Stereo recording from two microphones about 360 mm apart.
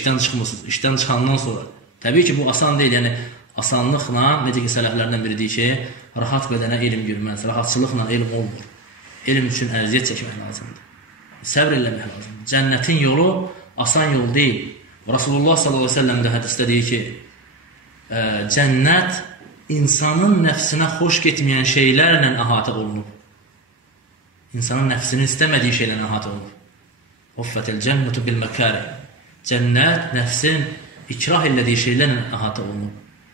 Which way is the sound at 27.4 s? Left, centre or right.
Centre.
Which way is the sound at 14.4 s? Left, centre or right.
Left.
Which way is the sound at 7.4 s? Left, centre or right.
Left.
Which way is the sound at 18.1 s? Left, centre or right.
Left.